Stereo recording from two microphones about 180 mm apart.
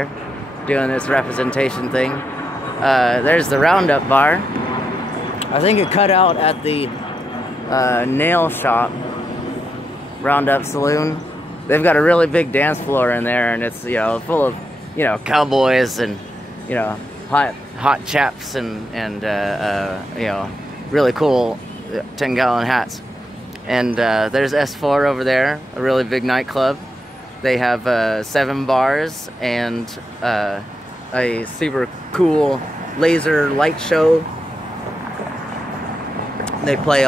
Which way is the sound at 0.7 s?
5° left (ahead or behind).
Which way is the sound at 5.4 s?
35° left (ahead or behind).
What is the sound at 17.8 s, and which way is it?
Speech, 5° right (ahead or behind).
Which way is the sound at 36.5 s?
5° left (ahead or behind).